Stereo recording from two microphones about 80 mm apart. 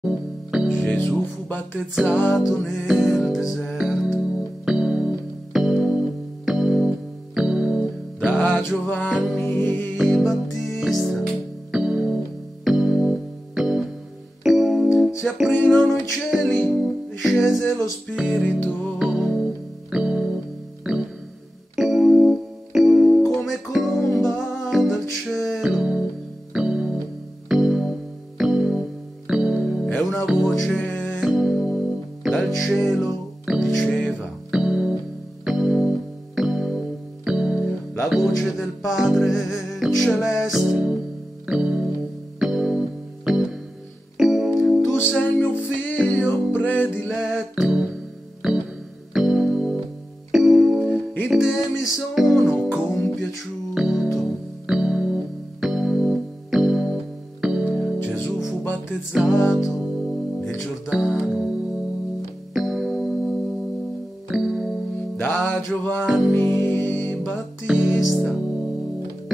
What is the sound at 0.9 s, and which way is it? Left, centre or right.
Music, left.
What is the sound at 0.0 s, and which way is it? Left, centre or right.
Music, centre.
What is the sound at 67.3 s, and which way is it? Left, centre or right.
Music, centre.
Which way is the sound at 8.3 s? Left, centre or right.
Left.